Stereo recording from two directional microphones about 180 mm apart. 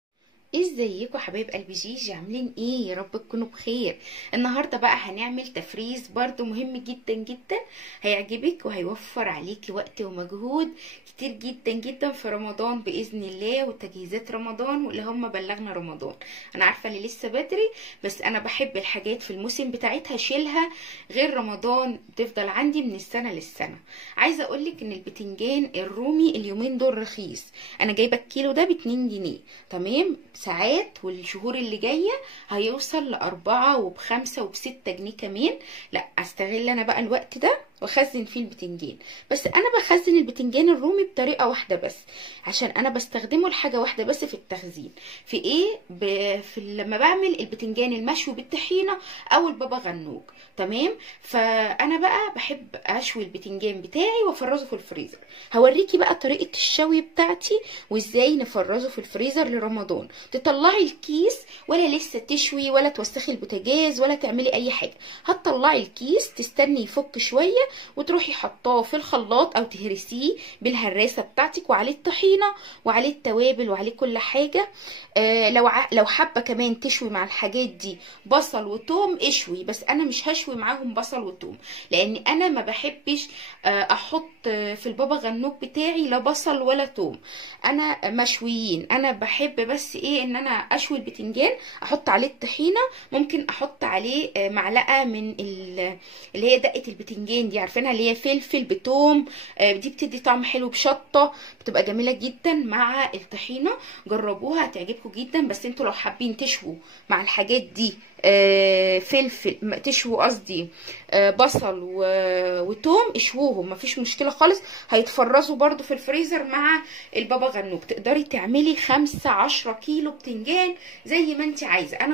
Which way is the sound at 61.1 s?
30° right (ahead or behind).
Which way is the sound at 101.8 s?
20° right (ahead or behind).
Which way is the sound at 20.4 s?
35° right (ahead or behind).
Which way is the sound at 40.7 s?
25° right (ahead or behind).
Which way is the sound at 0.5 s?
30° right (ahead or behind).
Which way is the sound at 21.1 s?
40° right (ahead or behind).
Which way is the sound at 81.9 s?
35° right (ahead or behind).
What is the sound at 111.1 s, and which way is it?
Speech, 25° right (ahead or behind).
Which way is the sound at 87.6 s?
25° right (ahead or behind).